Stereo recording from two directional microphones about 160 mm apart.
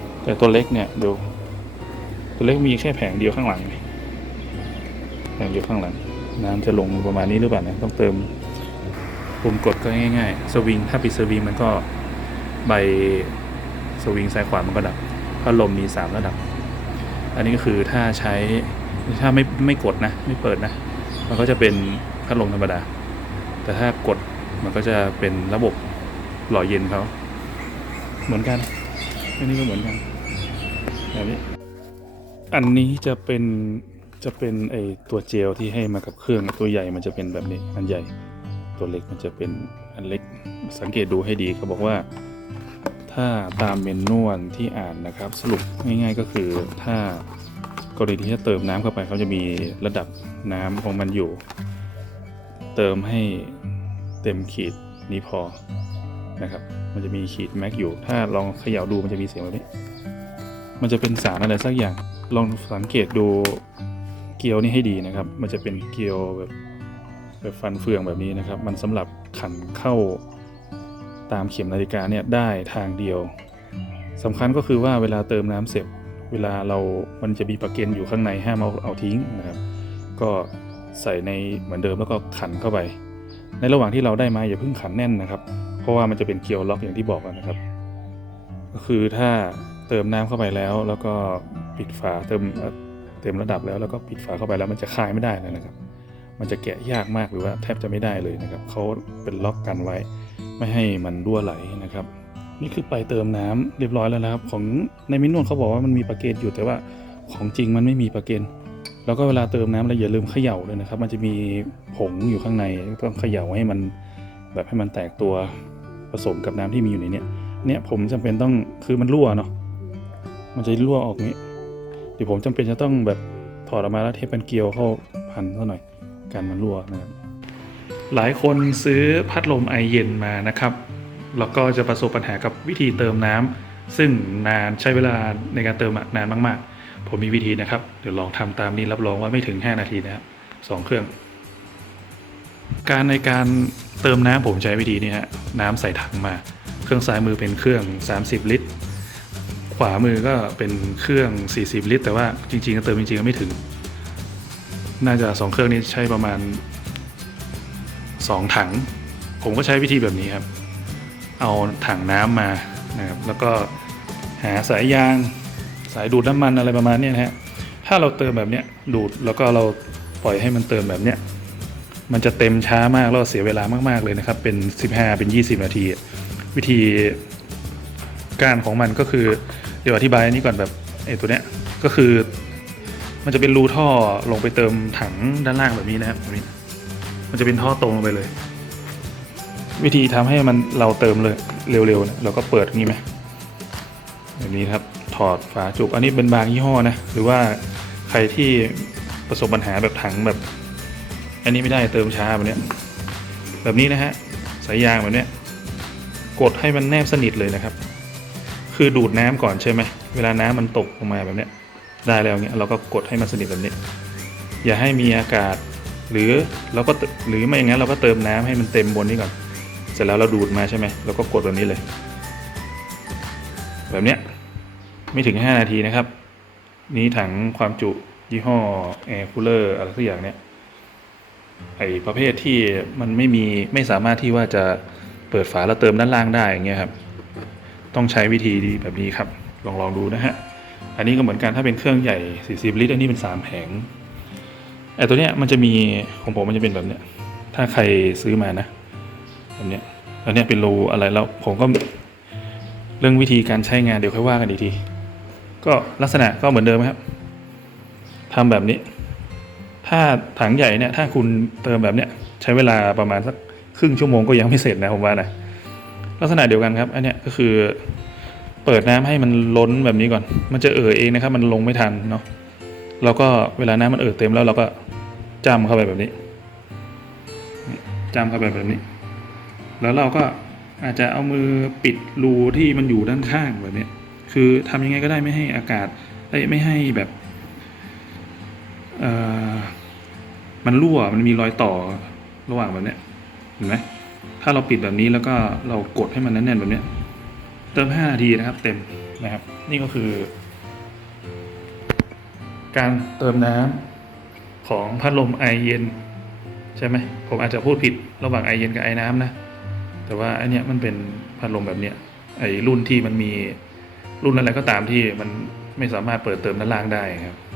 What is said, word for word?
แต่ตัวเล็กเนี่ยดูตัวเล็กมีแค่แผงเดียวข้างหลังแผงเดียวข้างหลังน้ำจะลงประมาณนี้หรือเปล่านะต้องเติมปุ่มกดก็ง่ายๆสวิงถ้าปิดสวิงมันก็ใบสวิงซ้ายขวามันก็ดับพัดลมมีสามระดับอันนี้ก็คือถ้าใช้ถ้าไม่ไม่กดนะไม่เปิดนะมันก็จะเป็นพัดลมธรรมดาแต่ถ้ากดมันก็จะเป็นระบบหล่อเย็นเขาเหมือนกันอันนี้ก็เหมือนกันแบบนี้อันนี้จะเป็นจะเป็นไอตัวเจลที่ให้มากับเครื่องตัวใหญ่มันจะเป็นแบบนี้อันใหญ่ตัวเล็กมันจะเป็นอันเล็กสังเกตดูให้ดีเขาบอกว่าถ้าตามเมนูที่อ่านนะครับสรุปง่ายๆก็คือถ้ากรณีที่จะเติมน้ำเข้าไปเขาจะมีระดับน้ำของมันอยู่เติมให้เต็มขีดนี้พอนะครับมันจะมีขีดแม็กอยู่ถ้าลองเขย่าดูมันจะมีเสียงแบบนี้มันจะเป็นสารอะไรสักอย่างลองสังเกตดูเกลียวนี่ให้ดีนะครับมันจะเป็นเกลียวแบบแบบฟันเฟืองแบบนี้นะครับมันสำหรับขันเข้าตามเข็มนาฬิกาเนี่ยได้ทางเดียวสำคัญก็คือว่าเวลาเติมน้ำเสร็จเวลาเรามันจะมีปลั๊กอินอยู่ข้างในห้ามเอาเอาทิ้งนะครับก็ใส่ในเหมือนเดิมแล้วก็ขันเข้าไปในระหว่างที่เราได้มาอย่าเพิ่งขันแน่นนะครับเพราะว่ามันจะเป็นเกลียวล็อกอย่างที่บอกนะครับก็คือถ้าเติมน้ำเข้าไปแล้วแล้วก็ปิดฝาเติมเต็มระดับแล้วแล้วก็ปิดฝาเข้าไปแล้วมันจะคลายไม่ได้เลยนะครับมันจะแกะยากมากหรือว่าแทบจะไม่ได้เลยนะครับเขาเป็นล็อกกันไว้ไม่ให้มันรั่วไหลนะครับนี่คือไปเติมน้ำเรียบร้อยแล้วนะครับของในมินวลเขาบอกว่ามันมีปลั๊กอินอยู่แต่ว่าของจริงมันไม่มีปลั๊กอินแล้วก็เวลาเติมน้ำเราอย่าลืมเขย่าเลยนะครับมันจะมีผงอยู่ข้างในต้องเขย่าให้มันแบบให้มันแตกตัวผสมกับน้ำที่มีอยู่ในนี้เนี่ยผมจำเป็นต้องคือมันรั่วเนาะมันจะรั่วออกนี้เดี๋ยวผมจำเป็นจะต้องแบบถอดออกมาแล้วเทปเป็นเกลียวเข้าพันซะหน่อยกันมันรั่วนะครับหลายคนซื้อพัดลมไอเย็นมานะครับแล้วก็จะประสบปัญหากับวิธีเติมน้ำซึ่งนานใช้เวลาในการเติมนานมากๆผมมีวิธีนะครับเดี๋ยวลองทำตามนี้รับรองว่าไม่ถึงห้านาทีนะครับสองเครื่องการในการเติมน้ำผมใช้วิธีนี้ฮะน้ำใส่ถังมาเครื่องซ้ายมือเป็นเครื่องสามสิบลิตรขวามือก็เป็นเครื่องสี่สิบลิตรแต่ว่าจริงๆเติมจริงๆก็ไม่ถึงน่าจะสองเครื่องนี้ใช้ประมาณสองถังผมก็ใช้วิธีแบบนี้ครับเอาถังน้ำมานะครับแล้วก็หาสายยางสายดูดน้ำมันอะไรประมาณนี้นะฮะ ถ้าเราเติมแบบเนี้ยดูดแล้วก็เราปล่อยให้มันเติมแบบเนี้ยมันจะเต็มช้ามากแล้วเสียเวลามากๆเลยนะครับเป็นสิบห้าเป็นยี่สิบนาทีวิธีการของมันก็คือเดี๋ยวอธิบายอันนี้ก่อนแบบไอ้ตัวเนี้ยก็คือมันจะเป็นรูท่อลงไปเติมถังด้านล่างแบบนี้นะครับมันจะเป็นท่อตรงลงไปเลยวิธีทำให้มันเราเติมเลยเร็วๆนะเราก็เปิดอย่างนี้ไหมแบบนี้ครับถอดฝาจุกอันนี้เป็นบางยี่ห้อนะหรือว่าใครที่ประสบปัญหาแบบถังแบบอันนี้ไม่ได้เติมช้าแบบนี้แบบนี้นะฮะสายยางแบบนี้กดให้มันแนบสนิทเลยนะครับคือดูดน้ำก่อนใช่ไหมเวลาน้ำมันตกลงมาแบบนี้ได้แล้วเงี้ยเราก็กดให้มันสนิทแบบนี้อย่าให้มีอากาศหรือเราก็หรือไม่อย่างนั้นเราก็เติมน้ำให้มันเต็มบนนี้ก่อนเสร็จแล้วเราดูดมาใช่ไหมเราก็กดแบบนี้เลยแบบเนี้ยไม่ถึงห้านาทีนะครับนี้ถังความจุยี่ห้อแอร์คูลเลอร์อะไรสักอย่างเนี้ยไอประเภทที่มันไม่มีไม่สามารถที่ว่าจะเปิดฝาแล้วเติมด้านล่างได้อย่างเงี้ยครับต้องใช้วิธีแบบนี้ครับลองลองดูนะฮะอันนี้ก็เหมือนกันถ้าเป็นเครื่องใหญ่สี่สิบลิตรอันนี้เป็นสามแผงไอตัวเนี้ยมันจะมีของผมมันจะเป็นแบบเนี้ยถ้าใครซื้อมานะแบบเนี้ยอันเนี้ยเป็นรูอะไรแล้วผมก็เรื่องวิธีการใช้งานเดี๋ยวค่อยว่ากันอีกทีก็ลักษณะก็เหมือนเดิมครับทำแบบนี้ถ้าถังใหญ่เนี่ยถ้าคุณเติมแบบเนี้ยใช้เวลาประมาณสักครึ่งชั่วโมงก็ยังไม่เสร็จนะผมว่านะลักษณะเดียวกันครับอันเนี้ยก็คือเปิดน้ำให้มันล้นแบบนี้ก่อนมันจะเอ่อเองนะครับมันลงไม่ทันเนาะแล้วก็เวลาน้ำมันเอ่อเต็มแล้วเราก็จ้ำเข้าไปแบบนี้จ้ำเข้าไปแบบนี้แล้วเราก็อาจจะเอามือปิดรูที่มันอยู่ด้านข้างแบบนี้คือทำยังไงก็ได้ไม่ให้อากาศไม่ให้แบบเอ่อมันรั่วมันมีรอยต่อระหว่างแบบนี้เห็นไหมถ้าเราปิดแบบนี้แล้วก็เรากดให้มันแน่นๆแบบนี้เติมห้านาทีนะครับเต็มนะครับนี่ก็คือการเติมน้ำของพัดลมไอเย็นใช่ไหมผมอาจจะพูดผิดระหว่างไอเย็นกับไอน้ำนะแต่ว่าอันเนี้ยมันเป็นพัดลมแบบเนี้ยไอรุ่นที่มันมีรุ่นอะไรก็ตามที่มันไม่สามารถเปิดเติมด้านล่างได้ครับ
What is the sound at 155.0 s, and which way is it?
Speech, 5° right (ahead or behind).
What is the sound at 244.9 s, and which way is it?
Speech, 10° left (ahead or behind).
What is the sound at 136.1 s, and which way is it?
Speech, centre (ahead or behind).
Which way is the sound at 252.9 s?
10° left (ahead or behind).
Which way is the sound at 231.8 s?
5° left (ahead or behind).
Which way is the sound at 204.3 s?
5° left (ahead or behind).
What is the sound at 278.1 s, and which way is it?
Speech, 5° left (ahead or behind).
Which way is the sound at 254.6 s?
50° left (ahead or behind).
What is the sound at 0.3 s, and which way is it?
Speech, centre (ahead or behind).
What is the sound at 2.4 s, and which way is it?
Speech, centre (ahead or behind).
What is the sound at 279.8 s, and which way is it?
Speech, centre (ahead or behind).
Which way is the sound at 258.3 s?
Centre (ahead or behind).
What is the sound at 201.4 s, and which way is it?
Speech, centre (ahead or behind).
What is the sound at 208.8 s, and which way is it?
Speech, 5° left (ahead or behind).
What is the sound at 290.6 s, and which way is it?
Speech, centre (ahead or behind).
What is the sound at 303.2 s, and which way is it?
Speech, 25° left (ahead or behind).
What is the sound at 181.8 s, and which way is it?
Speech, 5° left (ahead or behind).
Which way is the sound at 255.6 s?
20° left (ahead or behind).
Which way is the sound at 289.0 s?
Centre (ahead or behind).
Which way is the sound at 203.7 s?
10° left (ahead or behind).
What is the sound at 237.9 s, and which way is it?
Speech, 5° left (ahead or behind).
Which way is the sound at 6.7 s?
10° left (ahead or behind).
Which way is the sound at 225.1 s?
10° left (ahead or behind).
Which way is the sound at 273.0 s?
5° left (ahead or behind).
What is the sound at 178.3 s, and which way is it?
Speech, 5° left (ahead or behind).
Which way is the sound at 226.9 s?
10° left (ahead or behind).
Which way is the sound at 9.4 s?
Centre (ahead or behind).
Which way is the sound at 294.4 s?
5° left (ahead or behind).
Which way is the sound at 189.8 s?
15° left (ahead or behind).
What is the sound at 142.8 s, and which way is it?
Speech, 5° right (ahead or behind).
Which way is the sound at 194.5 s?
5° left (ahead or behind).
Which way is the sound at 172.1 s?
5° left (ahead or behind).